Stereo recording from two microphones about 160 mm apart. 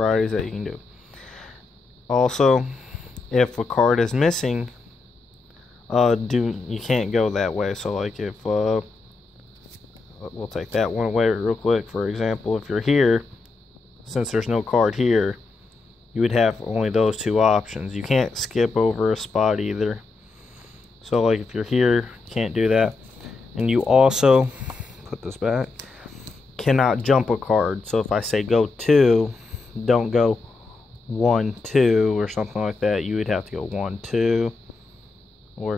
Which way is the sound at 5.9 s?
Centre (ahead or behind).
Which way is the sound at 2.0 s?
5° left (ahead or behind).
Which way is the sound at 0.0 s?
5° left (ahead or behind).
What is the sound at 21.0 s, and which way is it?
Speech, centre (ahead or behind).